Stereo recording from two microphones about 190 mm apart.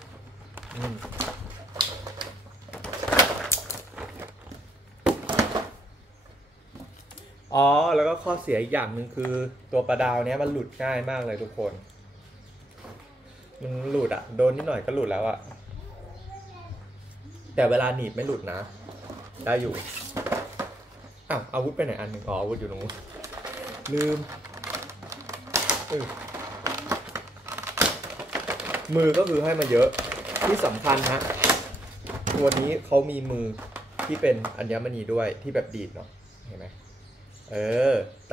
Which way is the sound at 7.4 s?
15° left (ahead or behind).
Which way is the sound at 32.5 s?
10° right (ahead or behind).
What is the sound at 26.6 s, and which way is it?
Crumpling, 15° right (ahead or behind).